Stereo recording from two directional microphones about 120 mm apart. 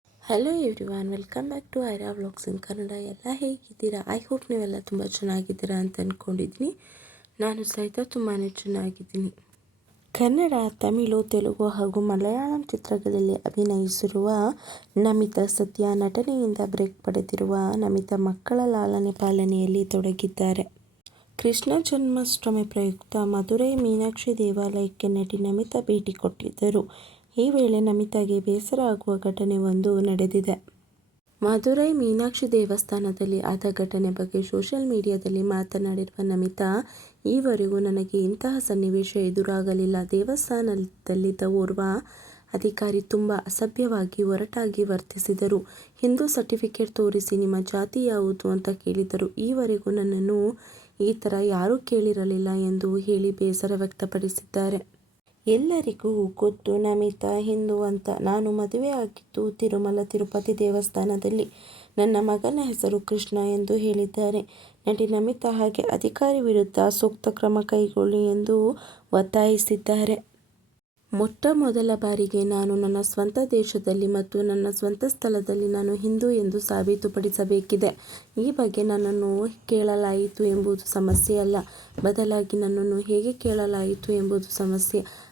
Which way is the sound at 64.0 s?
45° right (ahead or behind).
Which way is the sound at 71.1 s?
30° right (ahead or behind).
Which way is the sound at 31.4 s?
30° right (ahead or behind).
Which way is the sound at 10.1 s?
55° right (ahead or behind).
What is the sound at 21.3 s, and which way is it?
Speech, 40° right (ahead or behind).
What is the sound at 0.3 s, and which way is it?
Speech, 30° right (ahead or behind).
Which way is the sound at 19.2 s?
65° right (ahead or behind).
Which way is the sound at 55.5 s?
40° right (ahead or behind).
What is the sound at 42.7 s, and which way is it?
Speech, 30° right (ahead or behind).